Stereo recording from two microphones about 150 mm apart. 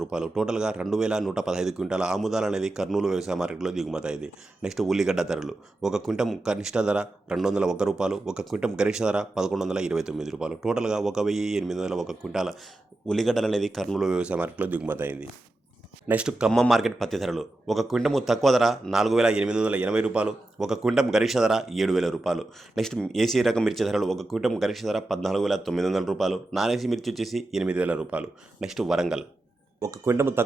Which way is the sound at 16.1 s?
5° right (ahead or behind).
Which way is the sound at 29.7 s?
25° right (ahead or behind).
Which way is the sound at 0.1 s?
5° right (ahead or behind).